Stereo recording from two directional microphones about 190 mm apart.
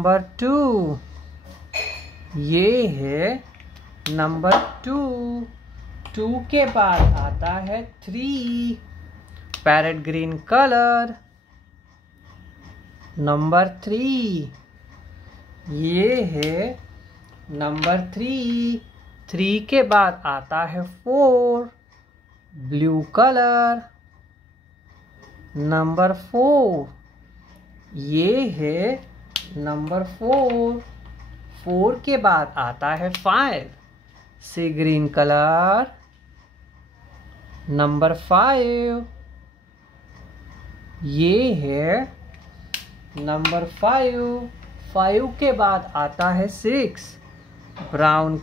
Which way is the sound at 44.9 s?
20° right (ahead or behind).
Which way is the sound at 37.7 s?
25° right (ahead or behind).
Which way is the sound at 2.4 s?
15° right (ahead or behind).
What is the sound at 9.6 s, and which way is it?
Speech, 5° right (ahead or behind).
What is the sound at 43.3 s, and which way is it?
Speech, 25° right (ahead or behind).